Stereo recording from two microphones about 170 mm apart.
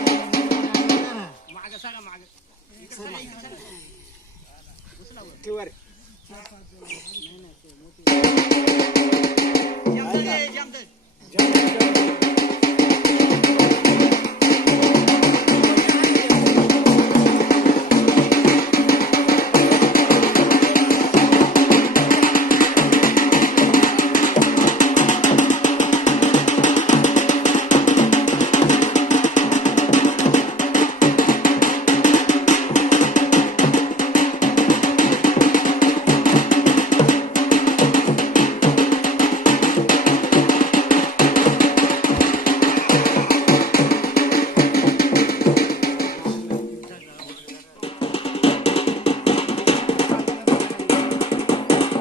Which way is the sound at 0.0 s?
65° left (ahead or behind).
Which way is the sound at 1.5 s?
45° left (ahead or behind).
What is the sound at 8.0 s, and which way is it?
Music, 60° left (ahead or behind).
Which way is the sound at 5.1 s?
50° left (ahead or behind).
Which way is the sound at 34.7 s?
50° left (ahead or behind).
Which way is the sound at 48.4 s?
35° left (ahead or behind).